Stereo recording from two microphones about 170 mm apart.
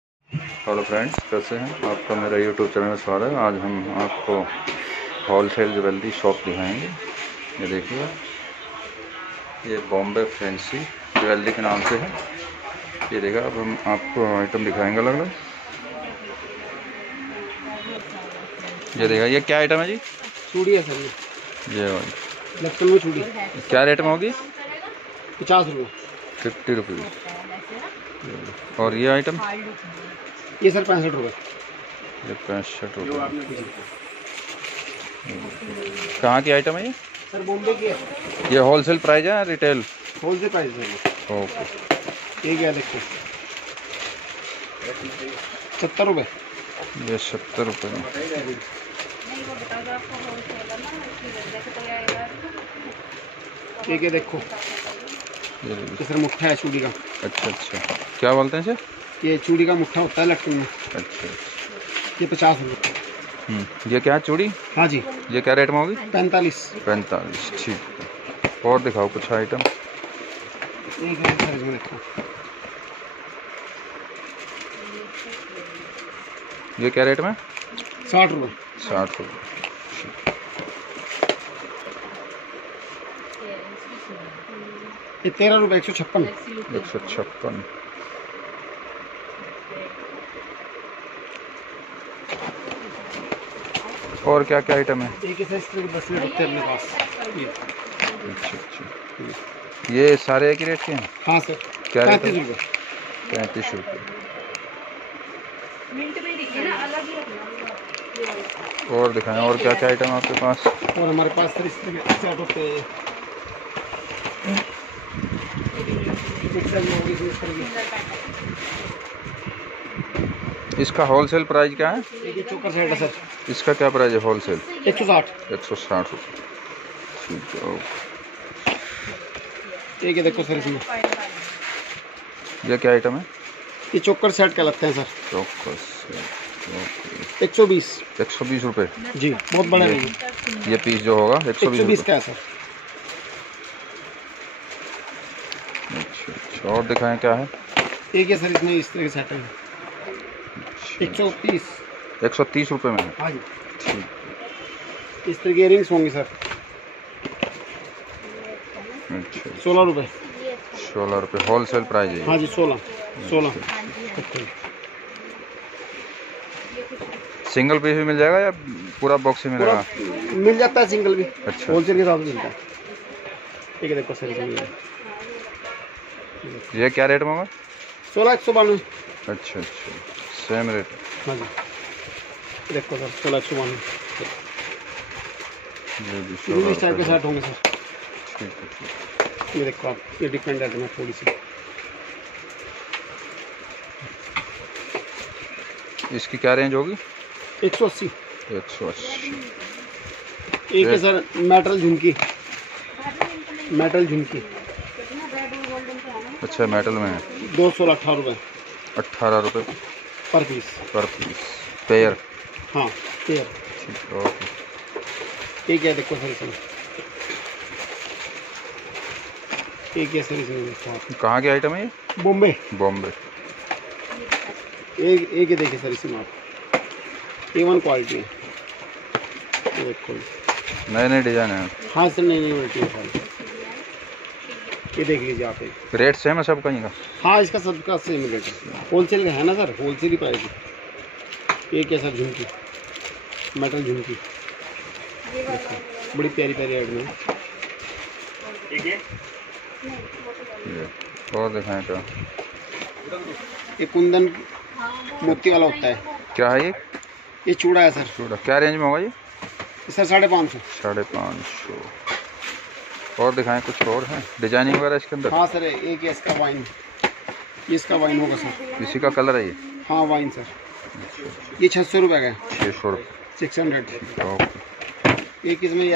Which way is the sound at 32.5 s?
5° left (ahead or behind).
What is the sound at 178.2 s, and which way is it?
Speech, 25° left (ahead or behind).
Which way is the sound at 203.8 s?
15° left (ahead or behind).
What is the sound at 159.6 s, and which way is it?
Speech, 40° left (ahead or behind).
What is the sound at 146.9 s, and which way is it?
Speech, centre (ahead or behind).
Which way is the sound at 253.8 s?
90° left.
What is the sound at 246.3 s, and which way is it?
Speech, 35° left (ahead or behind).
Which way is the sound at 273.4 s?
90° left.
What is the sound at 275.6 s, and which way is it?
Speech, 90° left.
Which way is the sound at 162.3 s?
45° left (ahead or behind).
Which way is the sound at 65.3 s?
5° right (ahead or behind).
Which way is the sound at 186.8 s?
50° left (ahead or behind).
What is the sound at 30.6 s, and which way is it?
Speech, 50° left (ahead or behind).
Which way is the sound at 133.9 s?
35° left (ahead or behind).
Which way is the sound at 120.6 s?
5° right (ahead or behind).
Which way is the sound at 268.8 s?
10° right (ahead or behind).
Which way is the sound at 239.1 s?
35° left (ahead or behind).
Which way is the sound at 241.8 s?
35° left (ahead or behind).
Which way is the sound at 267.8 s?
85° left.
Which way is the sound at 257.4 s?
90° left.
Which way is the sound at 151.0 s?
65° left (ahead or behind).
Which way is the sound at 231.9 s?
30° left (ahead or behind).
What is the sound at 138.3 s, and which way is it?
Speech, 15° right (ahead or behind).